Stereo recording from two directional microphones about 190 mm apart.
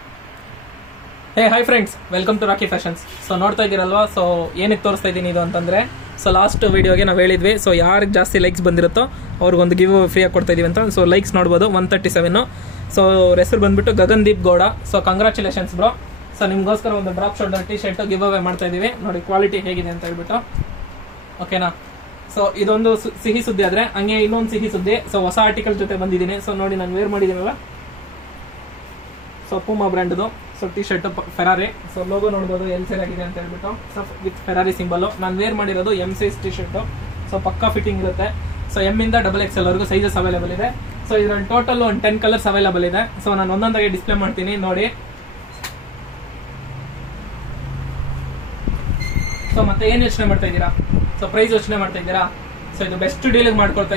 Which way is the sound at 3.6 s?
30° left (ahead or behind).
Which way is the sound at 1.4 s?
30° left (ahead or behind).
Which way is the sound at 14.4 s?
35° left (ahead or behind).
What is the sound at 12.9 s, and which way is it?
Speech, 65° left (ahead or behind).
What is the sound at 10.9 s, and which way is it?
Speech, 65° left (ahead or behind).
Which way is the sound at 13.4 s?
55° left (ahead or behind).